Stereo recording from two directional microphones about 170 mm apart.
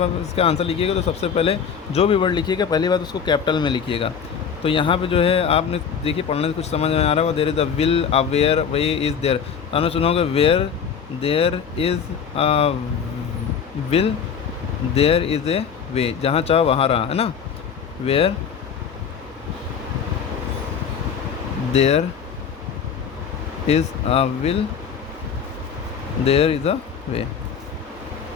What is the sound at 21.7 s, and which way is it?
Speech, 40° left (ahead or behind).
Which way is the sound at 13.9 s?
35° left (ahead or behind).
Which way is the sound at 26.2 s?
35° left (ahead or behind).